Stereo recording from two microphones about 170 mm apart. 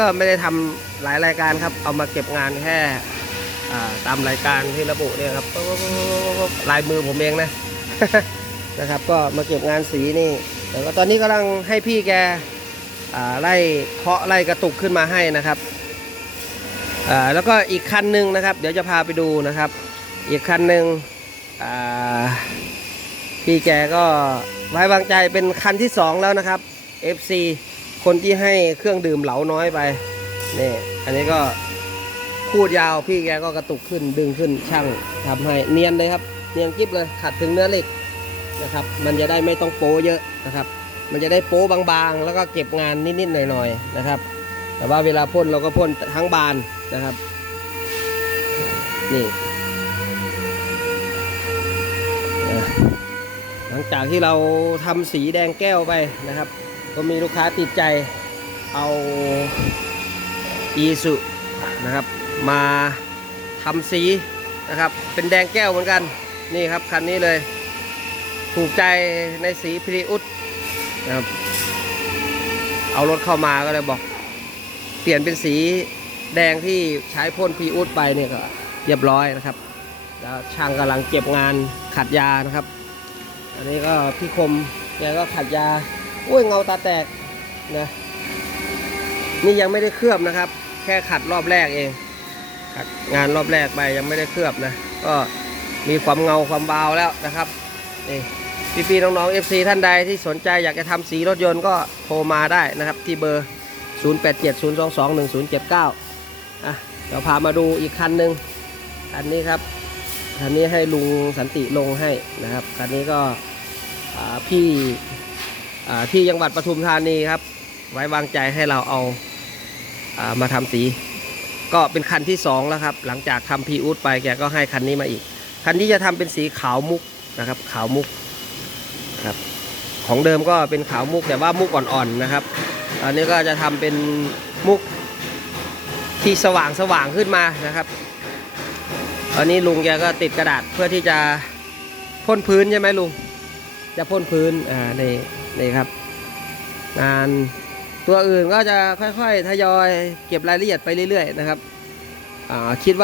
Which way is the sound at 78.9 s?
60° left (ahead or behind).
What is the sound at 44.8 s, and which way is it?
Speech, 30° left (ahead or behind).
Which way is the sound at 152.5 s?
55° left (ahead or behind).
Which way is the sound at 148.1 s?
90° left.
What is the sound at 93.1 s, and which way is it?
Speech, centre (ahead or behind).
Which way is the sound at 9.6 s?
15° right (ahead or behind).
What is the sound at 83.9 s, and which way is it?
Speech, 50° left (ahead or behind).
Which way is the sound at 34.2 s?
35° left (ahead or behind).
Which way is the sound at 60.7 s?
Centre (ahead or behind).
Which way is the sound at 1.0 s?
15° right (ahead or behind).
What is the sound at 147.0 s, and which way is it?
A man's voice, 80° left.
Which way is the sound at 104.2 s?
20° left (ahead or behind).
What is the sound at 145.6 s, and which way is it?
Speech, 65° left (ahead or behind).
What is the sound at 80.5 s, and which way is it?
Speech, 25° left (ahead or behind).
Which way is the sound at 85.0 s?
30° left (ahead or behind).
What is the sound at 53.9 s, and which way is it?
Speech, 40° left (ahead or behind).